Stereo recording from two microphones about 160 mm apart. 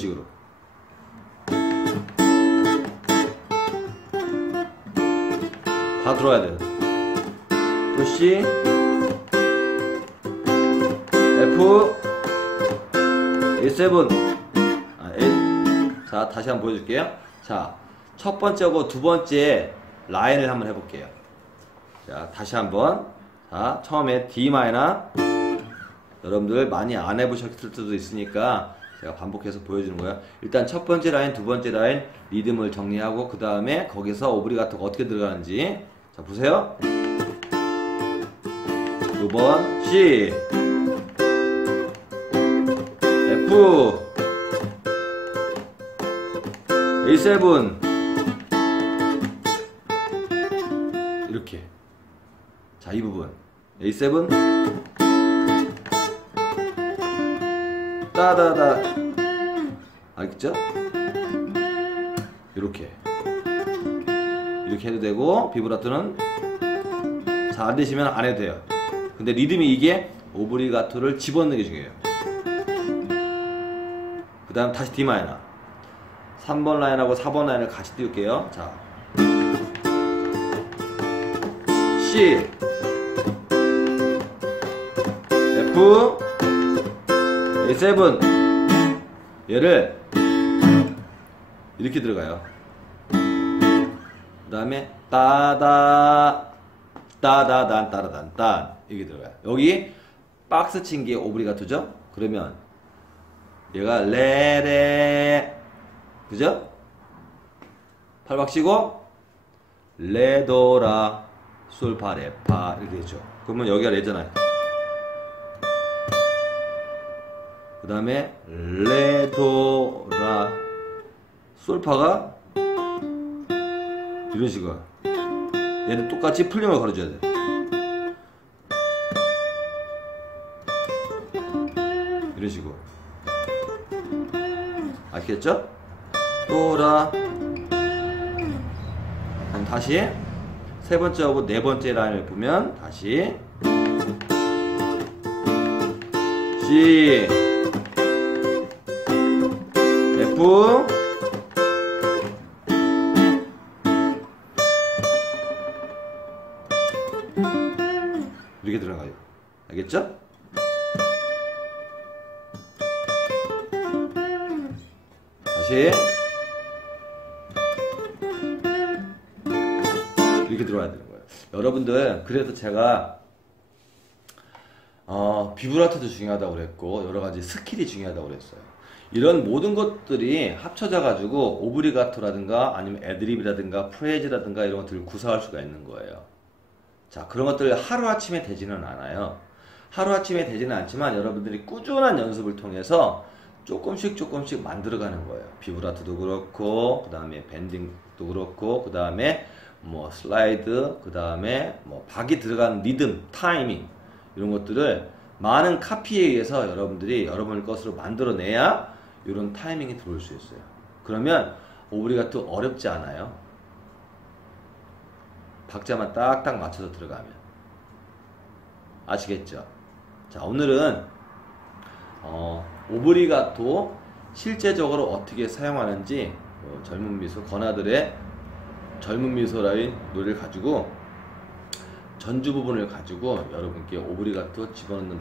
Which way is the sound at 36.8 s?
20° left (ahead or behind).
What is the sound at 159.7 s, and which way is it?
Speech, centre (ahead or behind).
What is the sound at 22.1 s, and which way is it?
Speech, 5° right (ahead or behind).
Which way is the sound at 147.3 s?
15° left (ahead or behind).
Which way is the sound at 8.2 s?
5° right (ahead or behind).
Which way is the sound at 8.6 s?
15° left (ahead or behind).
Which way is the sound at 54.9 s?
25° left (ahead or behind).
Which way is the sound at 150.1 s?
Centre (ahead or behind).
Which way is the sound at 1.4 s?
20° left (ahead or behind).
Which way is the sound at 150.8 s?
20° left (ahead or behind).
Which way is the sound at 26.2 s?
Centre (ahead or behind).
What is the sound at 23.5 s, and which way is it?
Speech, 5° right (ahead or behind).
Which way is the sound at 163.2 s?
25° left (ahead or behind).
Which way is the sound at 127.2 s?
25° left (ahead or behind).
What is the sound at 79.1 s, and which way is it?
Music, 15° left (ahead or behind).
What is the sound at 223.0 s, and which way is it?
A man's voice, 10° left (ahead or behind).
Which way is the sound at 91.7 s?
Centre (ahead or behind).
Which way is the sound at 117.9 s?
5° right (ahead or behind).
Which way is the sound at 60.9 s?
25° left (ahead or behind).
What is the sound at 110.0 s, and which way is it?
Mantra, 5° right (ahead or behind).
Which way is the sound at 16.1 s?
Centre (ahead or behind).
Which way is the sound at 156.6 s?
25° left (ahead or behind).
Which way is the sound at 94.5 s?
Centre (ahead or behind).